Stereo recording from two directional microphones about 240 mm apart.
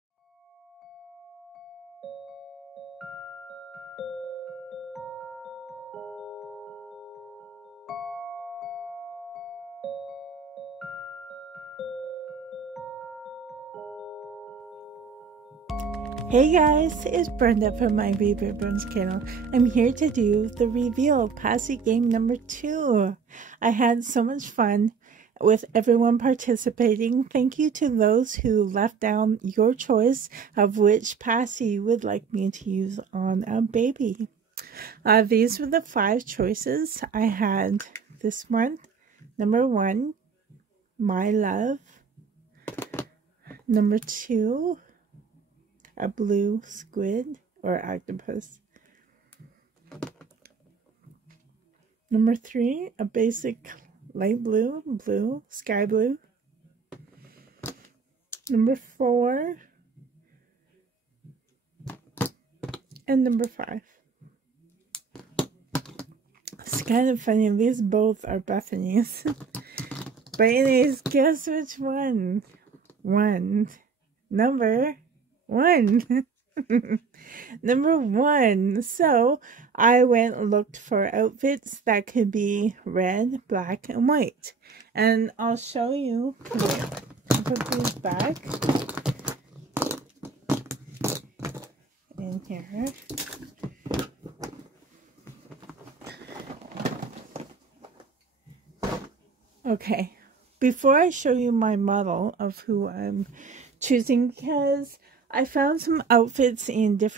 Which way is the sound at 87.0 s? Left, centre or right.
Centre.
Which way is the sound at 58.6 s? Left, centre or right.
Right.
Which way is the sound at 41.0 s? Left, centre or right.
Right.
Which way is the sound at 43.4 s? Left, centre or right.
Right.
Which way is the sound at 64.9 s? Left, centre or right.
Centre.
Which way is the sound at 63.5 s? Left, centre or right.
Right.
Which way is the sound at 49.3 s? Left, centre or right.
Centre.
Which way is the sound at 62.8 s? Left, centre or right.
Right.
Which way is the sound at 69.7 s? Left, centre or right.
Centre.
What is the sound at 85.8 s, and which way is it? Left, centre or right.
Speech, right.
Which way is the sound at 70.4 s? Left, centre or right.
Right.